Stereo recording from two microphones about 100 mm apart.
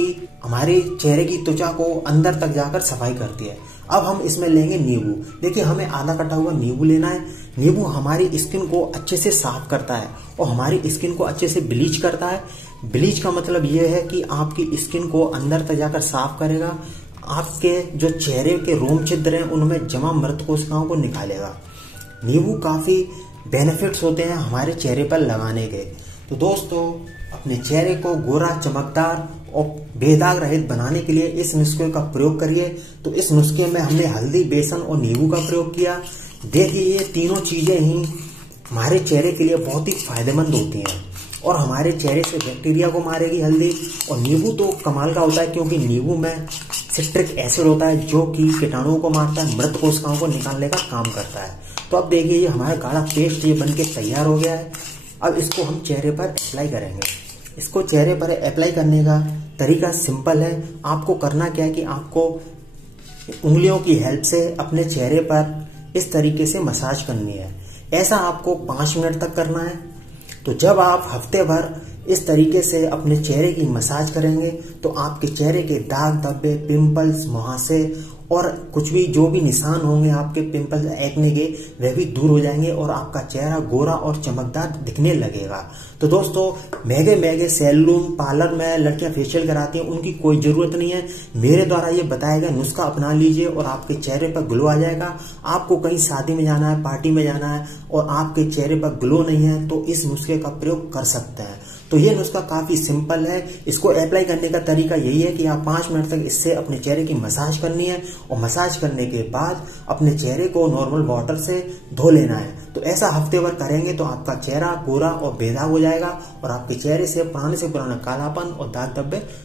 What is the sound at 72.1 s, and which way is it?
Speech, 30° right (ahead or behind).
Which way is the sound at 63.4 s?
15° right (ahead or behind).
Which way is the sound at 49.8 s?
15° right (ahead or behind).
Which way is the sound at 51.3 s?
20° right (ahead or behind).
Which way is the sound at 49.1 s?
5° left (ahead or behind).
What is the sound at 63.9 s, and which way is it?
A woman's voice, 25° right (ahead or behind).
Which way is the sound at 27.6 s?
20° right (ahead or behind).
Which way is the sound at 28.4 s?
30° right (ahead or behind).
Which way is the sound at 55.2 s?
20° right (ahead or behind).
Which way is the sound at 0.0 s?
20° right (ahead or behind).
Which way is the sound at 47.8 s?
15° right (ahead or behind).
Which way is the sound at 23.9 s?
20° right (ahead or behind).